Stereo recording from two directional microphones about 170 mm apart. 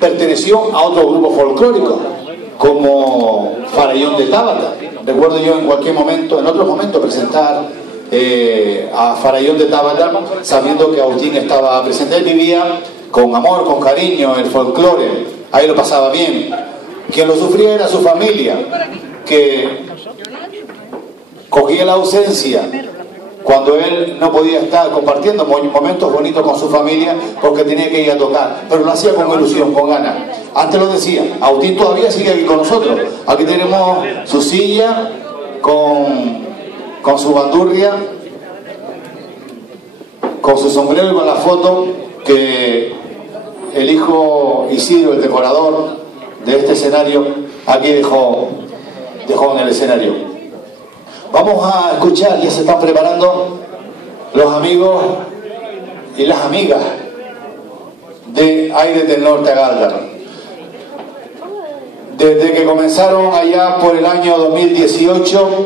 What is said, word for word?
perteneció a otro grupo folclórico, como Farallón de Tábata. Recuerdo yo en cualquier momento, en otro momento, presentar eh, a Farallón de Tábata, sabiendo que Agustín estaba presente. Él vivía con amor, con cariño, el folclore, ahí lo pasaba bien. Quien lo sufría era su familia, que cogía la ausencia cuando él no podía estar compartiendo momentos bonitos con su familia porque tenía que ir a tocar, pero lo hacía con ilusión, con ganas. Antes lo decía, Agustín todavía sigue aquí con nosotros. Aquí tenemos su silla con, con su bandurria, con su sombrero y con la foto que el hijo Isidro, el decorador de este escenario, aquí dejó, dejó en el escenario. Vamos a escuchar, ya se están preparando los amigos y las amigas de Aires del Norte a Gáldara. Desde que comenzaron allá por el año dos mil dieciocho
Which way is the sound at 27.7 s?
20° left (ahead or behind).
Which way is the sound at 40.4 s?
25° left (ahead or behind).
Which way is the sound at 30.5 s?
20° left (ahead or behind).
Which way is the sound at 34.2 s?
25° left (ahead or behind).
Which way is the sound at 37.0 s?
20° left (ahead or behind).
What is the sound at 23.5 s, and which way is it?
A man's voice, 20° left (ahead or behind).